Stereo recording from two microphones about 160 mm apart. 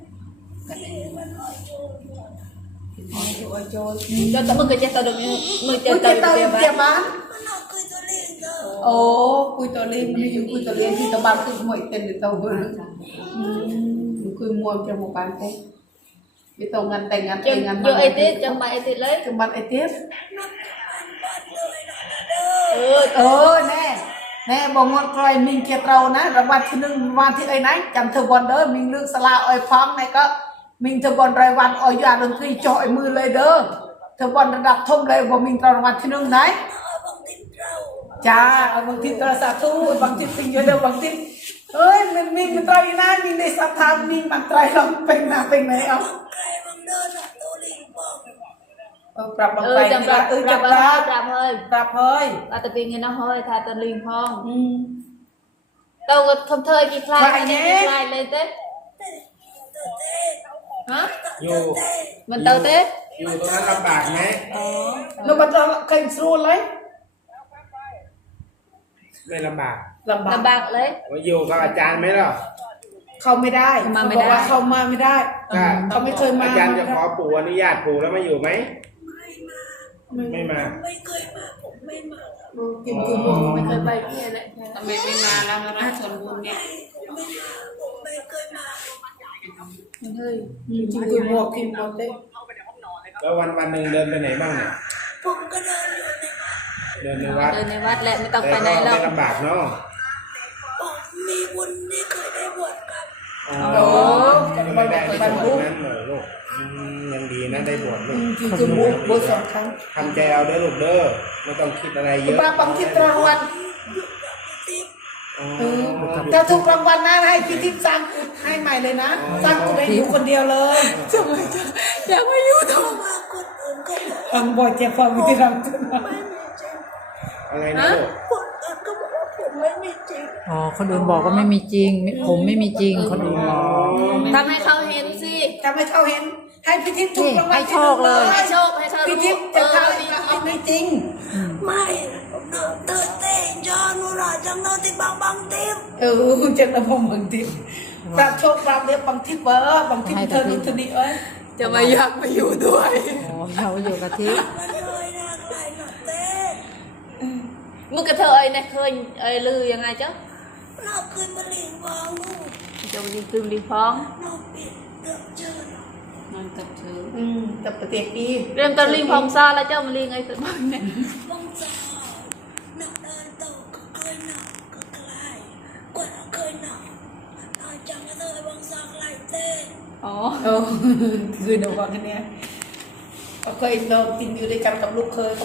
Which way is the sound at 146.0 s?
60° left (ahead or behind).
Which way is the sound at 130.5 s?
10° left (ahead or behind).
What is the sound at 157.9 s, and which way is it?
A woman's voice, 60° left (ahead or behind).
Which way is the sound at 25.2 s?
20° left (ahead or behind).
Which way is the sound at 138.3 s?
90° left.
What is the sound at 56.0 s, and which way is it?
A woman's voice, 35° left (ahead or behind).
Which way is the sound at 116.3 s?
60° left (ahead or behind).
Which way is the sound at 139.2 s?
65° left (ahead or behind).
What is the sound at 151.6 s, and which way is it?
A woman's voice, 90° left.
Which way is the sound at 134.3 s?
90° left.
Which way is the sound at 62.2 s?
60° left (ahead or behind).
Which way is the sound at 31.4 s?
15° left (ahead or behind).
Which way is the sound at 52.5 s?
35° left (ahead or behind).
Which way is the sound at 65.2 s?
45° left (ahead or behind).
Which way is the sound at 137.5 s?
15° left (ahead or behind).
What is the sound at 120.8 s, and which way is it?
Speech, 90° left.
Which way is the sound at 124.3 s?
50° left (ahead or behind).